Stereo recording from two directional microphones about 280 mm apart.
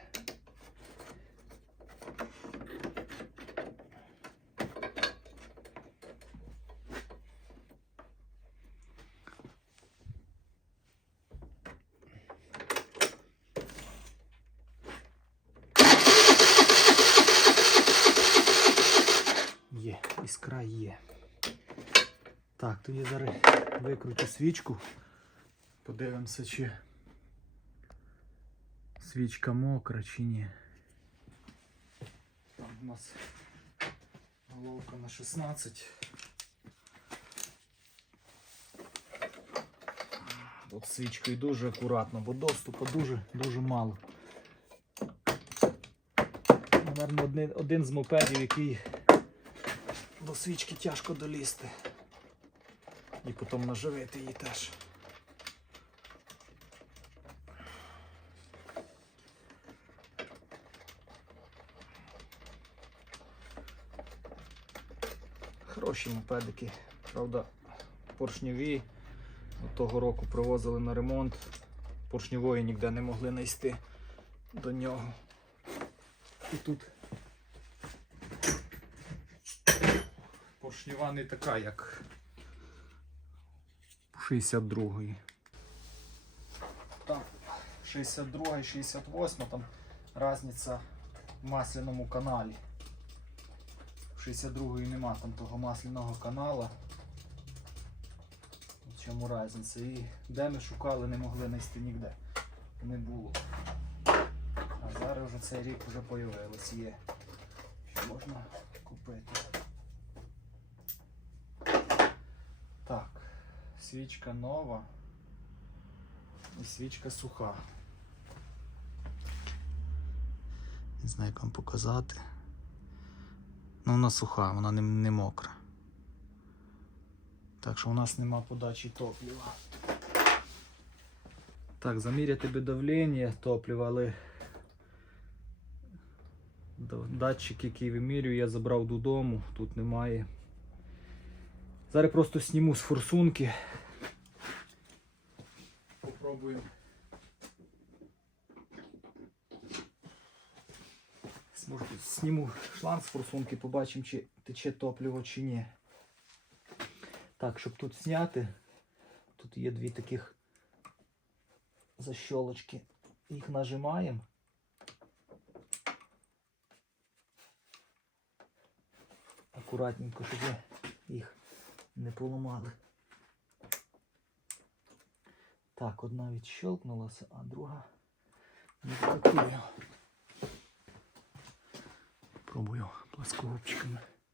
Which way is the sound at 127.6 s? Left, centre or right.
Centre.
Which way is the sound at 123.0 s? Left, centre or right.
Centre.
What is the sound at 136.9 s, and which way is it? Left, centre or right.
Speech, centre.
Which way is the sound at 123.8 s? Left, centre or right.
Centre.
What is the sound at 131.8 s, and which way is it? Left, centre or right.
Speech, centre.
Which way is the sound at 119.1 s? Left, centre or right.
Left.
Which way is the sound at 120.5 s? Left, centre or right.
Centre.